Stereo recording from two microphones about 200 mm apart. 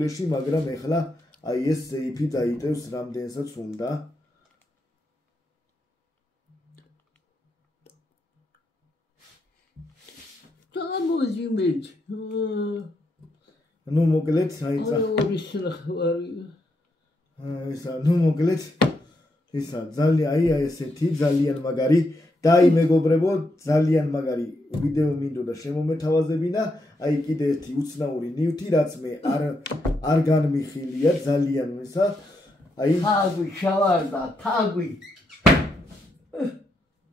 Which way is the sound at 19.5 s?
20° left (ahead or behind).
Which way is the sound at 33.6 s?
10° left (ahead or behind).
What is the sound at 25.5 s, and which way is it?
A man's voice, 15° left (ahead or behind).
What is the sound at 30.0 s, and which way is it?
Speech, 20° left (ahead or behind).